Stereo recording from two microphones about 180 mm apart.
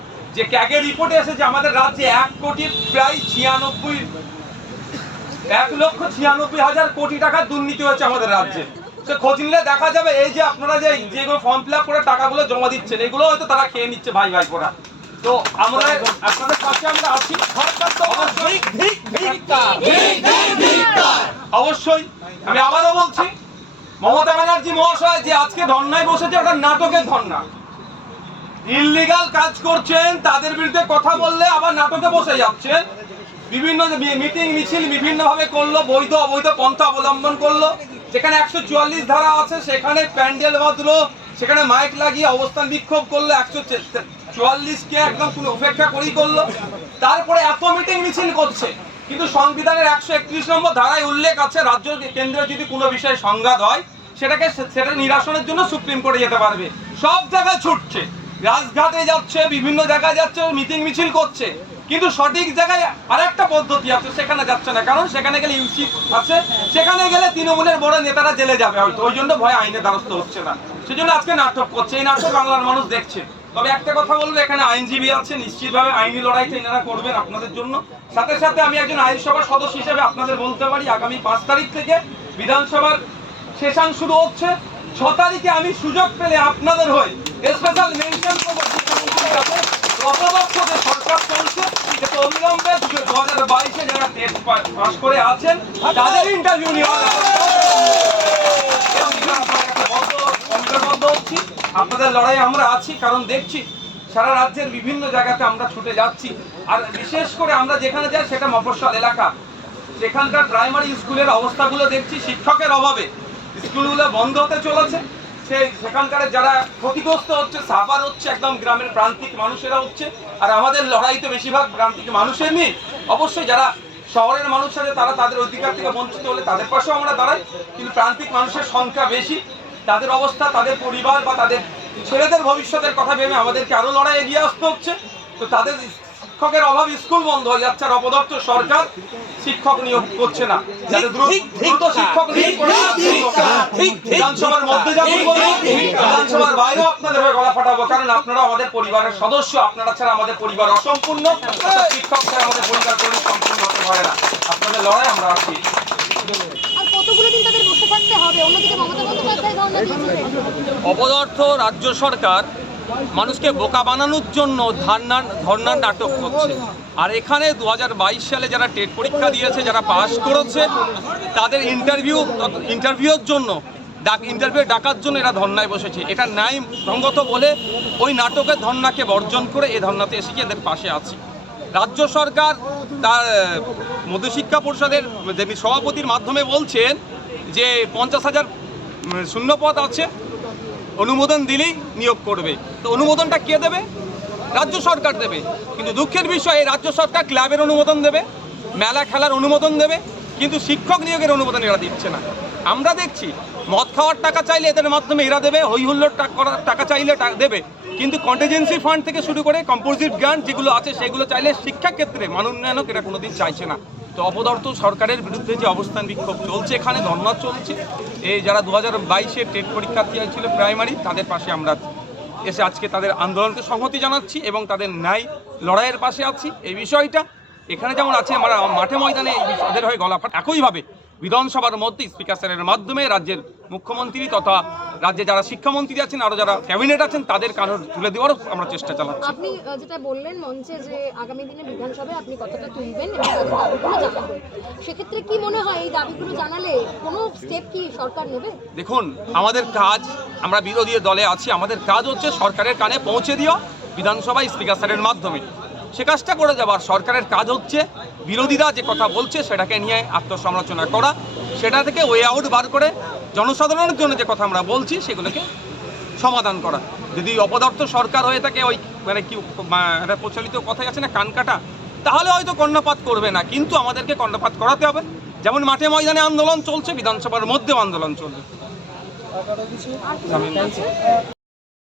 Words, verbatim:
যে ক্যাগের রিপোর্টে এসেছে আমাদের রাজ্যে এক কোটি প্রায় ছিয়ানব্বই এক লক্ষ ছিয়ানব্বই হাজার কোটি টাকার দুর্নীতি হচ্ছে আমাদের রাজ্যে। সে খোঁজ নিলে দেখা যাবে এই যে আপনারা যে যেগুলো ফর্ম ফিল আপ করে টাকাগুলো জমা দিচ্ছেন এগুলো হয়তো তারা খেয়ে নিচ্ছে ভাই ভাই করা। তো আমরা আপনাদের পাশে আমরা আছি। অবশ্যই আমি আবারও বলছি, মমতা ব্যানার্জি মহাশয় যে আজকে ধর্নায় বসেছে ওটা নাটকের ধর্না। ইললিগাল কাজ করছেন তাদের বিরুদ্ধে কথা বললে আবার নাটকে বসে যাচ্ছেন। বিভিন্ন মিটিং মিছিল বিভিন্ন ভাবে করলো, বৈধ অবৈধ পন্থা অবলম্বন করলো। যেখানে একশো চুয়াল্লিশ ধারা আছে সেখানে প্যান্ডেল বাঁধলো, সেখানে মাইক লাগিয়ে অবস্থান বিক্ষোভ করলো, একশো চুয়াল্লিশকে একদম উপেক্ষা করেই করলো। তারপরে এত মিটিং মিছিল করছে, কিন্তু সংবিধানের একশো একত্রিশ নম্বর ধারায় উল্লেখ আছে রাজ্য কেন্দ্রে যদি কোনো বিষয়ে সংঘাত হয় সেটাকে সেটা নিরসনের জন্য সুপ্রিম কোর্টে যেতে পারবে। সব জায়গায় ছুটছে, রাজঘাটে যাচ্ছে, বিভিন্ন জায়গায় যাচ্ছে, মিটিং মিছিল করছে, কিন্তু সঠিক জায়গায় আরেকটা পদ্ধতি আছে সেখানে যাচ্ছে না। কারণ সেখানে গেলে ইউসি আছে, সেখানে গেলে তৃণমূলের বড় নেতারা জেলে যাবে হয়তো, ওই জন্য ভয় আইনের দ্বারস্থ হচ্ছে না। সেজন্য আজকে নাটক করছে। এই নাটক বাংলার মানুষ দেখছে। তবে একটা কথা বলবো, এখানে আইনজীবী আছে, নিশ্চিতভাবে আইনি লড়াইটা এনারা করবেন আপনাদের জন্য। সাথে সাথে আমি একজন আইনসভার সদস্য হিসেবে আপনাদের বলতে পারি, আগামী পাঁচ তারিখ থেকে বিধানসভার সেশন শুরু হচ্ছে। ছ তারিখে আমি সুযোগ পেলে আপনাদের হয়ে স্পেশাল মেনশন করবো যে সরকার চলছে, যেটা অবিলম্বে দু হাজার বাইশে যারা টেস্ট পাস করে আছেন তাদের ইন্টারভিউ নেওয়া হচ্ছি। আপনাদের লড়াই আমরা আছি, কারণ দেখছি সারা রাজ্যের বিভিন্ন জায়গাতে আমরা ছুটে যাচ্ছি। আর বিশেষ করে আমরা যেখানে যাই সেটা মফস্বল এলাকা, সেখানকার প্রাইমারি স্কুলের অবস্থাগুলো দেখছি শিক্ষকের অভাবে স্কুলগুলো বন্ধ হতে চলেছে। সেই সেখানকার যারা ক্ষতিগ্রস্ত হচ্ছে, সাফার হচ্ছে একদম গ্রামের প্রান্তিক মানুষেরা হচ্ছে। আর আমাদের লড়াই তো বেশিরভাগ প্রান্তিক মানুষের নেই। অবশ্যই যারা শহরের মানুষ আছে তারা তাদের অধিকার থেকে বঞ্চিত হলে তাদের পাশেও আমরা দাঁড়াই, কিন্তু প্রান্তিক মানুষের সংখ্যা বেশি। তাদের অবস্থা, তাদের পরিবার বা তাদের ছেলেদের ভবিষ্যতের কথা ভেবে আমাদেরকে আরো লড়াই এগিয়ে আসতে হচ্ছে। তো তাদের শিক্ষকের অভাব, স্কুল বন্ধ হয়ে যাচ্ছে, আর অপদস্থ সরকার শিক্ষক নিয়োগ করছে না। দ্রুত শিক্ষক বিধানসভার মধ্যে যাবো, বিধানসভার বাইরেও আপনাদের হয়ে গলা ফাটাবো, কারণ আপনারা আমাদের পরিবারের সদস্য। আপনারা ছাড়া আমাদের পরিবার অসম্পূর্ণ, শিক্ষক ছাড়া আমাদের পরিবার সম্পূর্ণ হতে পারে না। আপনাদের লড়াই আমরা আছি। অপদার্থ রাজ্য সরকার মানুষকে বোকা বানানোর জন্য ধর্নার ধর্নার নাটক করছে। আর এখানে দু হাজার বাইশ সালে যারা টেট পরীক্ষা দিয়েছে, যারা পাস করেছে, তাদের ইন্টারভিউ ইন্টারভিউর জন্য ডাক ইন্টারভিউ ডাকার জন্য এরা ধর্নায় বসেছে। এটা ন্যায় সঙ্গত বলে ওই নাটকের ধর্নাকে বর্জন করে এই ধর্নাতে এসে এদের পাশে আছি। রাজ্য সরকার তার মধ্যশিক্ষা পরিষদের সভাপতির মাধ্যমে বলছেন যে পঞ্চাশ হাজার শূন্যপদ আছে, অনুমোদন দিলেই নিয়োগ করবে। তো অনুমোদনটা কে দেবে? রাজ্য সরকার দেবে। কিন্তু দুঃখের বিষয়, এই রাজ্য সরকার ক্লাবের অনুমোদন দেবে, মেলা খেলার অনুমোদন দেবে, কিন্তু শিক্ষক নিয়োগের অনুমোদন এরা দিচ্ছে না। আমরা দেখছি মদ খাওয়ার টাকা চাইলে এদের মাধ্যমে এরা দেবে, হই হুল্লোড় করার টাকা চাইলে দেবে, কিন্তু কন্টিজেন্সি ফান্ড থেকে শুরু করে কম্পোজিট গ্রান্ট যেগুলো আছে সেগুলো চাইলে শিক্ষাক্ষেত্রে মান উন্নয়নক এরা কোনোদিন চাইছে না। তো অপদার্থ সরকারের বিরুদ্ধে যে অবস্থান বিক্ষোভ চলছে, এখানে ধর্না চলছে, এই যারা দু হাজার বাইশে টেট পরীক্ষার্থী ছিল প্রাইমারি, তাদের পাশে আমরা এসে আজকে তাদের আন্দোলনকে সংহতি জানাচ্ছি এবং তাদের ন্যায় লড়াইয়ের পাশে আছি। এই বিষয়টা এখানে যেমন আছে, আমরা মাঠে ময়দানে এই বিষয়দের হয়ে গলা ফাট। একইভাবে বিধানসভার মধ্যে স্পিকার স্যারের মাধ্যমে রাজ্যের মুখ্যমন্ত্রী তথা রাজ্যে যারা শিক্ষামন্ত্রী আছেন, আরো যারা ক্যাবিনেট আছেন, তাদের কানে তুলে দেওয়ারও আমরা চেষ্টা চালাচ্ছি। আপনি যেটা বললেন মঞ্চে যে আগামী দিনে বিধানসভায় আপনি কথাটা তুলবেন এবং দাবিগুলো জানাবেন, সেক্ষেত্রে কি মনে হয় এই দাবিগুলো জানালে কোনো স্টেপ কি সরকার নেবে? দেখুন, আমাদের কাজ, আমরা বিরোধী দলে আছি, আমাদের কাজ হচ্ছে সরকারের কানে পৌঁছে দিও বিধানসভায় স্পিকার স্যারের মাধ্যমে। সে কাজটা করে যাবার সরকারের কাজ হচ্ছে বিরোধীরা যে কথা বলছে সেটাকে নিয়ে আত্মসমালোচনা করা, সেটা থেকে ওয়ে আউট বার করে জনসাধারণের জন্য যে কথা আমরা বলছি সেগুলোকে সমাধান করা। যদি অপদার্থ সরকার হয়ে থাকে, ওই মানে কি একটা প্রচলিত কথাই আছে না, কান কাটা, তাহলে হয়তো কর্ণপাত করবে না, কিন্তু আমাদেরকে কর্ণপাত করাতে হবে। যেমন মাঠে ময়দানে আন্দোলন চলছে, বিধানসভার মধ্যেও আন্দোলন চলবে।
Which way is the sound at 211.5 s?
5° right (ahead or behind).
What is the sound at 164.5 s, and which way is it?
Speech, centre (ahead or behind).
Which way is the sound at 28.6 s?
10° right (ahead or behind).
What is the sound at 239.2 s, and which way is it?
Speech, 20° left (ahead or behind).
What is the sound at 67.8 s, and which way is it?
A man's voice, 5° right (ahead or behind).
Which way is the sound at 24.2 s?
5° right (ahead or behind).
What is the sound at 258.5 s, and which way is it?
A man's voice, centre (ahead or behind).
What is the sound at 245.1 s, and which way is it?
Speech, 25° left (ahead or behind).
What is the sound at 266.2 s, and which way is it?
A man's voice, centre (ahead or behind).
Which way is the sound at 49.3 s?
15° right (ahead or behind).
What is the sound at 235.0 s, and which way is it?
A man's voice, 5° right (ahead or behind).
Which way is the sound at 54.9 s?
Centre (ahead or behind).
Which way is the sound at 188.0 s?
5° right (ahead or behind).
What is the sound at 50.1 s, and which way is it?
A man's voice, centre (ahead or behind).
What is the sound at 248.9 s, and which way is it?
A man's voice, centre (ahead or behind).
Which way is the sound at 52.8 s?
Centre (ahead or behind).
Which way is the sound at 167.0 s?
Centre (ahead or behind).